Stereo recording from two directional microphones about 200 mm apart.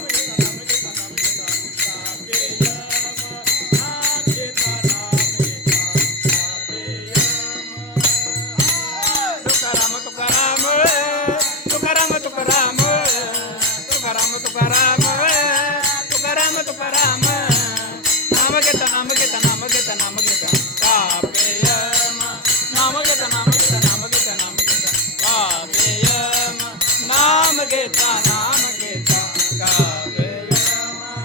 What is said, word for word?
नाम घेता नाम घेता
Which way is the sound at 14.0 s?
40° left (ahead or behind).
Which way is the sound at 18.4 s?
45° left (ahead or behind).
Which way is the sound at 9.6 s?
35° left (ahead or behind).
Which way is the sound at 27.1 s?
35° left (ahead or behind).